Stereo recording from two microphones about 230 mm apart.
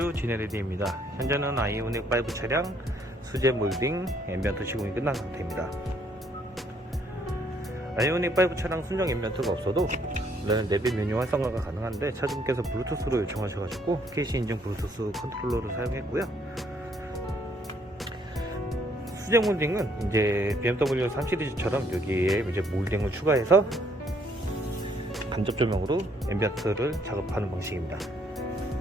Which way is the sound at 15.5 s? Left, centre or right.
Centre.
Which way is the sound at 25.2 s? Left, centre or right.
Right.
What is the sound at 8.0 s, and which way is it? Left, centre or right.
Speech, centre.